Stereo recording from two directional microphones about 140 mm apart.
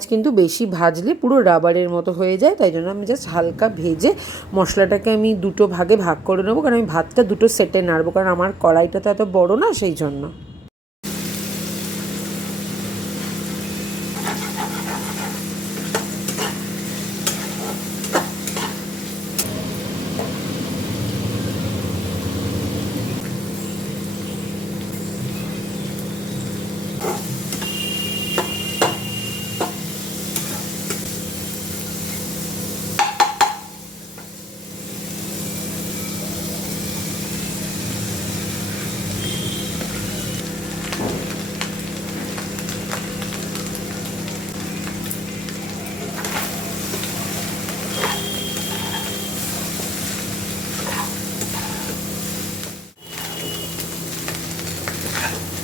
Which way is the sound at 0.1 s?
25° right (ahead or behind).